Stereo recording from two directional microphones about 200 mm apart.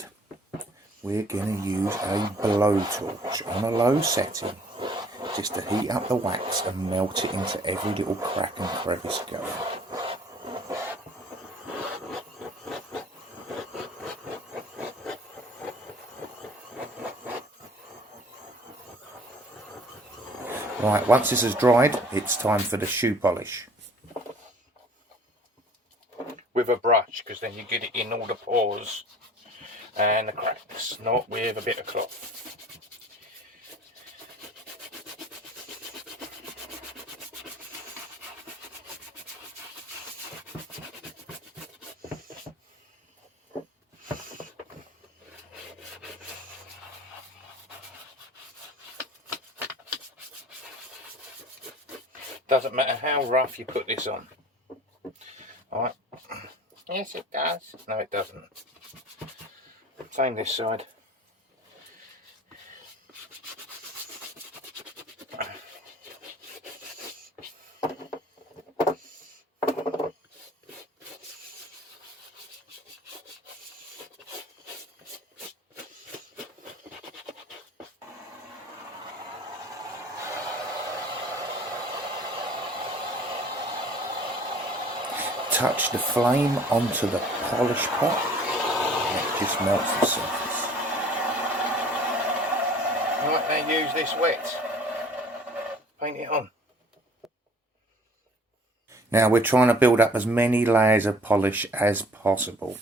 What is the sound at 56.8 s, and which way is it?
Speech, 40° right (ahead or behind).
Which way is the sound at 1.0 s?
15° right (ahead or behind).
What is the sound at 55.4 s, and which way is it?
Dog, 45° right (ahead or behind).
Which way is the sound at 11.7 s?
Centre (ahead or behind).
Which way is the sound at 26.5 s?
35° right (ahead or behind).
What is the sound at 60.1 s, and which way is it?
Speech, 40° right (ahead or behind).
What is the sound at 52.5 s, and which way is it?
Speech, 40° right (ahead or behind).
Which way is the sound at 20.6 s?
10° right (ahead or behind).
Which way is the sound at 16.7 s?
5° right (ahead or behind).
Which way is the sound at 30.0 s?
40° right (ahead or behind).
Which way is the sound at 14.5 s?
Centre (ahead or behind).